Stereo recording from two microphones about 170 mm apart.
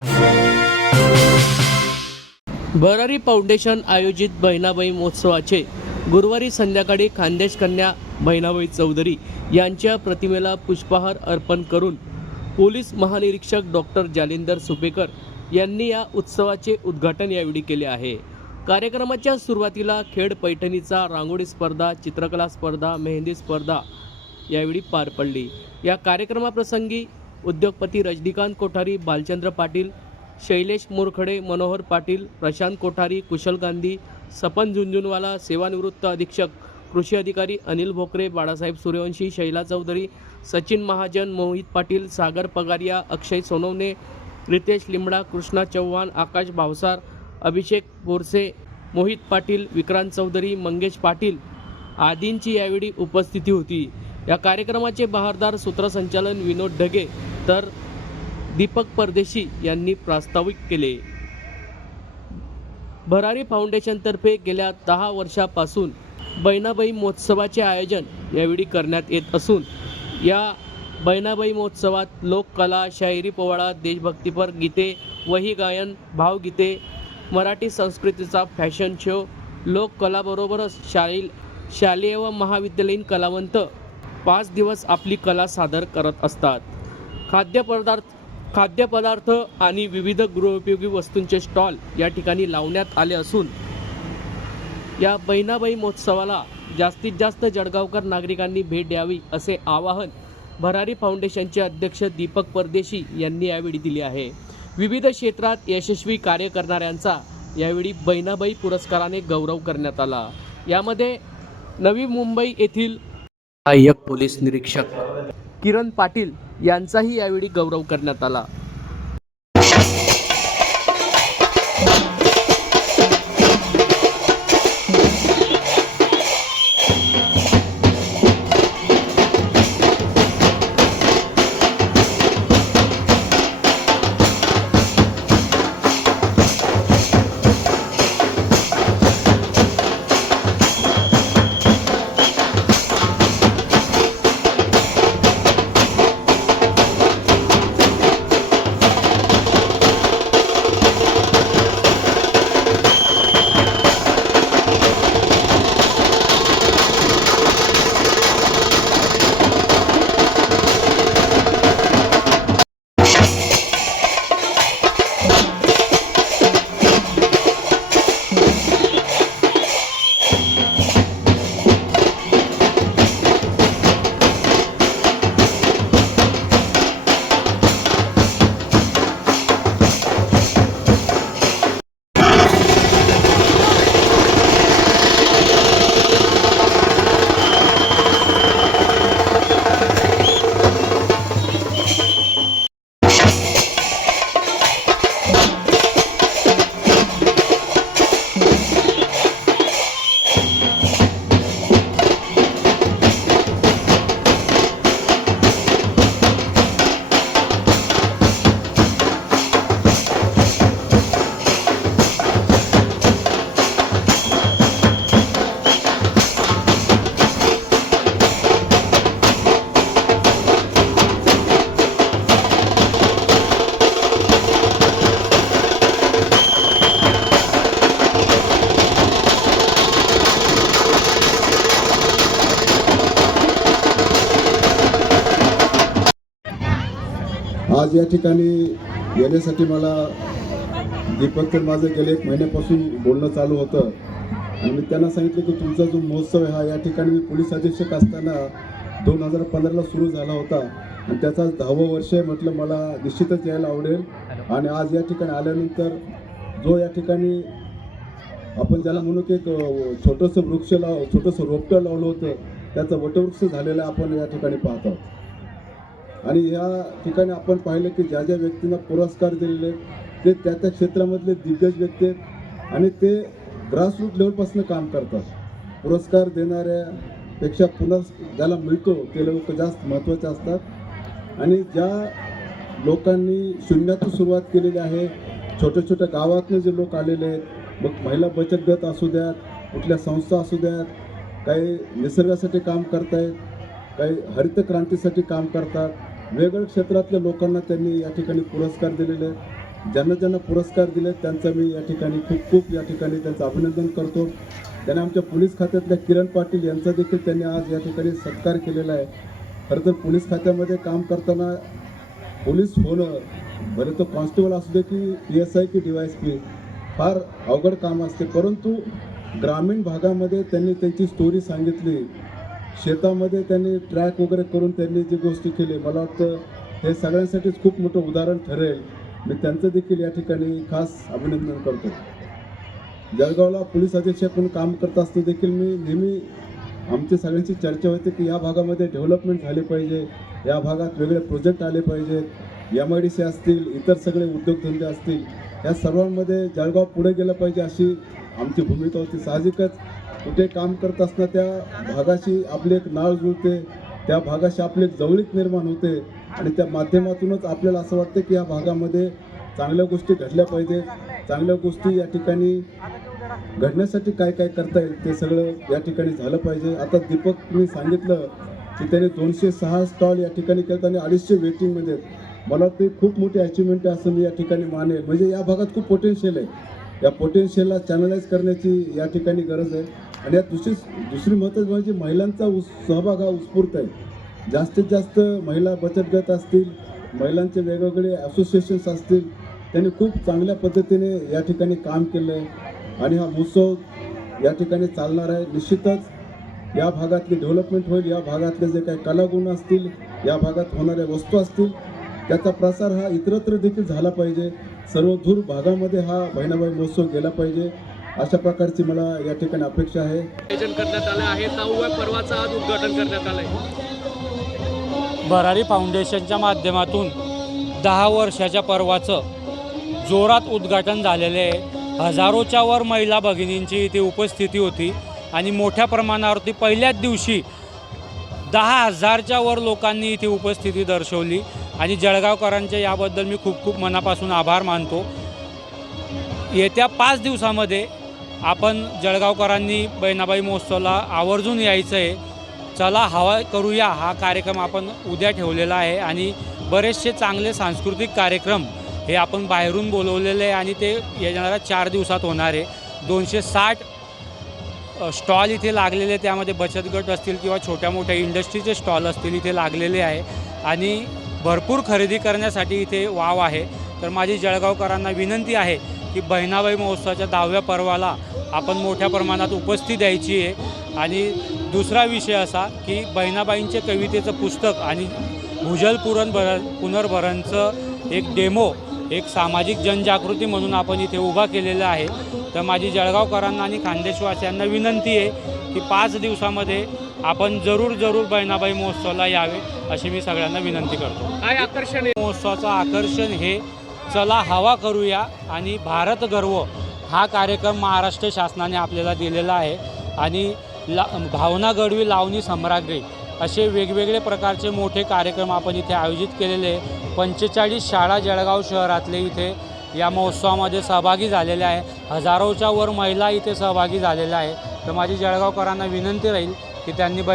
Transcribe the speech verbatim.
भरारी फाउंडेशन आयोजित बहिणाबाई महोत्सवाचे गुरुवारी संध्याकाळी खानदेश कन्या बहिणाबाई चौधरी यांच्या प्रतिमेला पुष्पहार अर्पण करून पोलीस महानिरीक्षक डॉक्टर जालिंदर सुपेकर यांनी या उत्सवाचे उद्घाटन यावेळी केले आहे। कार्यक्रमाच्या सुरुवातीला खेड पैठणीचा रांगोळी स्पर्धा, चित्रकला स्पर्धा, मेहंदी स्पर्धा यावेळी पार पडली। या कार्यक्रमाप्रसंगी उद्योगपती रजनीकांत कोठारी, बालचंद्र पाटील, शैलेश मोरखडे, मनोहर पाटील, प्रशांत कोठारी, कुशल गांधी, सपन झुंझुनवाला, सेवानिवृत्त अधीक्षक कृषी अधिकारी अनिल भोकरे, बाळासाहेब सूर्यवंशी, शैला चौधरी, सचिन महाजन, मोहित पाटील, सागर पगारिया, अक्षय सोनवणे, रितेश लिमडा, कृष्णा चव्हाण, आकाश भावसार, अभिषेक बोरसे, मोहित पाटील, विक्रांत चौधरी, मंगेश पाटील आदींची यावेळी उपस्थिती होती। या कार्यक्रमाचे बहारदार सूत्रसंचालन विनोद ढगे तर दीपक परदेशी यांनी प्रास्ताविक केले। भरारी फाउंडेशनतर्फे गेल्या दहा वर्षापासून बहिणाबाई महोत्सवाचे आयोजन यावेळी करण्यात येत असून या बहिणाबाई महोत्सवात लोककला, शायरी पोवाडा, देशभक्तीपर गीते, वही गायन, भावगीते, मराठी संस्कृतीचा फॅशन शो, लोककलाबरोबरच शाळी शालेय व महाविद्यालयीन कलावंत पाच दिवस आपली कला सादर करत असतात। खाद्यपदार्थ खाद्यपदार्थ आणि विविध गृहोपयोगी वस्तूंचे स्टॉल या ठिकाणी लावण्यात आले असून या बहिणाबाई महोत्सवाला जास्तीत जास्त जळगावकर नागरिकांनी भेट द्यावी असे आवाहन भरारी फाउंडेशनचे अध्यक्ष दीपक परदेशी यांनी यावेळी दिले आहे। विविध क्षेत्रात यशस्वी कार्य करणाऱ्यांचा यावेळी बहिणाबाई पुरस्काराने गौरव करण्यात आला। यामध्ये नवी मुंबई येथील सहाय्यक पोलीस निरीक्षक किरण पाटील यांचाही यावेळी गौरव करण्यात आला। आज या ठिकाणी येण्यासाठी मला दीपक तर माझं गेले एक महिन्यापासून बोलणं चालू होतं आणि मी त्यांना सांगितलं की तुमचा जो महोत्सव आहे हा या ठिकाणी मी पोलीस अधीक्षक असताना दोन हजार पंधराला सुरू झाला होता आणि त्याचा दहावं वर्ष आहे। म्हटलं मला निश्चितच यायला आवडेल आणि आज या ठिकाणी आल्यानंतर जो या ठिकाणी आपण ज्याला म्हणू की एक छोटंसं वृक्ष लाव छोटंसं रोपटं लावलं होतं त्याचं वटवृक्ष झालेलं आपण या ठिकाणी पाहत आहोत। आणि ह्या ठिकाणी आपण पाहिलं की ज्या ज्या व्यक्तींना पुरस्कार दिलेले ते त्या त्या क्षेत्रामधले दिग्गज व्यक्ती आहेत आणि ते ग्रासरूट लेवलपासून काम करतात. पुरस्कार देणाऱ्यापेक्षा पुनर्स ज्याला मिळतो ते लोक जास्त महत्त्वाचे असतात. आणि ज्या लोकांनी शून्यातून सुरुवात केलेली आहे, छोट्या छोट्या गावातून जे लोक आलेले आहेत, मग महिला बचत गट असू द्यात, कुठल्या संस्था असू द्यात, काही निसर्गासाठी काम करतायत, काही हरित क्रांतीसाठी काम करतात, वेगवेगळ्या क्षेत्रातल्या लोकांना त्यांनी या ठिकाणी पुरस्कार दिलेले आहेत. ज्यांना ज्यांना पुरस्कार दिले त्यांचा मी या ठिकाणी खूप खूप या ठिकाणी त्यांचं अभिनंदन करतो. त्यांनी आमच्या पोलीस खात्यातल्या किरण पाटील यांचा देखील त्यांनी आज या ठिकाणी सत्कार केलेला आहे. खरं तर पोलीस खात्यामध्ये काम करताना पोलीस होणं, भले तो कॉन्स्टेबल असू दे की पी एस आय की डी वाय एस पी, फार अवघड काम असते. परंतु ग्रामीण भागामध्ये त्यांनी त्यांची स्टोरी सांगितली, शेतामध्ये त्यांनी ट्रॅक वगैरे करून त्यांनी जी गोष्टी केली, मला वाटतं हे सगळ्यांसाठीच खूप मोठं उदाहरण ठरेल. मी त्यांचं देखील या ठिकाणी खास अभिनंदन करतो. जळगावला पोलीस अधीक्षक म्हणून काम करत असताना देखील मी नेहमी आमची सगळ्यांची चर्चा होते की या भागामध्ये डेव्हलपमेंट झाले पाहिजे, या भागात वेगळे प्रोजेक्ट आले पाहिजेत, एम आय डी सी असतील, इतर सगळे उद्योगधंदे असतील, या सर्वांमध्ये जळगाव पुढे गेलं पाहिजे अशी आमची भूमिका होती. साहजिकच कुठे काम करत असताना त्या भागाशी आपली एक नाळ जुळते, त्या भागाशी आपली एक जवळीक निर्माण होते आणि त्या माध्यमातूनच आपल्याला असं वाटतं की या भागामध्ये चांगल्या गोष्टी घडल्या पाहिजेत, चांगल्या गोष्टी या ठिकाणी घडण्यासाठी काय काय करता येईल ते सगळं या ठिकाणी झालं पाहिजे. आता दीपकने सांगितलं की त्याने दोनशे सहा स्टॉल या ठिकाणी केलं आणि अडीचशे वेटिंगमध्ये. मला ते खूप मोठी अचिव्हमेंट आहे असं मी या ठिकाणी मानेल. म्हणजे या भागात खूप पोटेन्शियल आहे, या पोटेन्शियलला चॅनलाइज करण्याची या ठिकाणी गरज आहे. आणि यात दुसरी दुसरी महत्त्वाची म्हणजे महिलांचा उस सहभाग हा उत्स्फूर्त आहे. जास्तीत जास्त महिला बचत गट असतील, महिलांचे वेगवेगळे असोसिएशन्स असतील, त्यांनी खूप चांगल्या पद्धतीने या ठिकाणी काम केलं आहे आणि हा महोत्सव या ठिकाणी चालणार आहे. निश्चितच या भागातली डेव्हलपमेंट होईल, या भागातले जे काही कलागुण असतील, या भागात होणाऱ्या वस्तू असतील, त्याचा प्रसार हा इतरत्र देखील झाला पाहिजे. सर्वदूर भागामध्ये हा बहिणाबाई महोत्सव गेला पाहिजे अशा प्रकारची मला या ठिकाणी अपेक्षा आहे. आयोजन करण्यात आलं आहे, नवव्या पर्वाचं आज उद्घाटन करण्यात आलं आहे. भरारी फाउंडेशनच्या माध्यमातून दहा वर्षाच्या पर्वाचं जोरात उद्घाटन झालेले आहे. हजारोच्या वर महिला भगिनींची इथे उपस्थिती होती आणि मोठ्या प्रमाणावरती पहिल्याच दिवशी दहा हजारच्या वर लोकांनी इथे उपस्थिती दर्शवली आणि जळगावकरांचे याबद्दल मी खूप खूप मनापासून आभार मानतो. येत्या पाच दिवसामध्ये आपण जळगावकरांनी बहिणाबाई महोत्सवाला आवर्जून यायचं आहे. चला हवा करूया हा कार्यक्रम आपण उद्या ठेवलेला आहे आणि बरेचसे चांगले सांस्कृतिक कार्यक्रम हे आपण बाहेरून बोलवलेले आहे आणि ते येणाऱ्या चार दिवसात होणार आहे. दोनशे साठ स्टॉल इथे लागलेले, त्यामध्ये बचत गट असतील किंवा छोट्या मोठ्या इंडस्ट्रीचे स्टॉल असतील इथे लागलेले आहे आणि भरपूर खरेदी करण्यासाठी इथे वाव आहे. तर माझी जळगावकरांना विनंती आहे की बहिणाबाई महोत्सवाच्या दहाव्या पर्वाला आपण मोठ्या प्रमाणात उपस्थिती द्यायची आहे. आणि दुसरा विषय असा की बहिणाबाईंचे कवितेचं पुस्तक आणि भूजल पुनर्भर पुनर्भरणचं एक डेमो एक सामाजिक जनजागृती म्हणून आपण इथे उभा केलेला आहे. तर माझी जळगावकरांना आणि खानदेशवासियांना विनंती आहे की पाच दिवसामध्ये आपण जरूर जरूर बहिणाबाई महोत्सवाला यावे अशी मी सगळ्यांना विनंती करतो. काय आकर्षण आहे महोत्सवाचं? आकर्षण हे चला हवा करूया आणि भारत गर्व हा कार्यक्रम महाराष्ट्र शासनाने आपल्याला दिलेला आहे आणि ला भावना गडवी लावणी सम्राग्री असे वेगवेगळे प्रकारचे मोठे कार्यक्रम आपण इथे आयोजित केलेले आहे. पंचेचाळीस शाळा जळगाव शहरातले इथे या महोत्सवामध्ये सहभागी झालेल्या आहे. हजारोच्या वर महिला इथे सहभागी झालेल्या आहे. तर माझी जळगावकरांना विनंती राहील की त्यांनी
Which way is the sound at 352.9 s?
25° left (ahead or behind).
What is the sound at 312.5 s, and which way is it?
Speech, 20° left (ahead or behind).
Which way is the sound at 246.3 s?
20° left (ahead or behind).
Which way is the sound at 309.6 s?
20° left (ahead or behind).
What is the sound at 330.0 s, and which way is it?
Speech, 25° left (ahead or behind).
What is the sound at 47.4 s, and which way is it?
Speech, 45° left (ahead or behind).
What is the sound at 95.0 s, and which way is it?
Speech, 45° left (ahead or behind).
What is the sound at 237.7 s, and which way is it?
A man's voice, 20° left (ahead or behind).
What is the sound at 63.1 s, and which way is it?
Speech, 45° left (ahead or behind).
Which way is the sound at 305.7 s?
20° left (ahead or behind).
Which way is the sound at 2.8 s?
50° left (ahead or behind).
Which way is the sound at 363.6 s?
25° left (ahead or behind).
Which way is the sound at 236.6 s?
Centre (ahead or behind).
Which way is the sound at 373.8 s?
25° left (ahead or behind).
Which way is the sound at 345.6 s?
25° left (ahead or behind).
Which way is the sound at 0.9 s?
Centre (ahead or behind).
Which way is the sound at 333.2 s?
30° left (ahead or behind).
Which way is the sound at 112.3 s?
40° left (ahead or behind).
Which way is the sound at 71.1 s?
40° left (ahead or behind).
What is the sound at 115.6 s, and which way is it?
A man's voice, 15° left (ahead or behind).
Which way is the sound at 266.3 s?
20° left (ahead or behind).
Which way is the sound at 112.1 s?
25° left (ahead or behind).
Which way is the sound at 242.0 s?
20° left (ahead or behind).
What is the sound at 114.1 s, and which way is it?
Speech, 60° left (ahead or behind).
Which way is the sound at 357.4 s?
25° left (ahead or behind).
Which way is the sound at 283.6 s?
20° left (ahead or behind).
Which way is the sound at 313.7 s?
20° left (ahead or behind).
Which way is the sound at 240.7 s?
15° right (ahead or behind).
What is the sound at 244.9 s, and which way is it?
A man's voice, 20° left (ahead or behind).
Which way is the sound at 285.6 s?
25° left (ahead or behind).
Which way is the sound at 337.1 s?
25° left (ahead or behind).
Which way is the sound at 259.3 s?
20° left (ahead or behind).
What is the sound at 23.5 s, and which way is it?
Speech, 45° left (ahead or behind).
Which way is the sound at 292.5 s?
20° left (ahead or behind).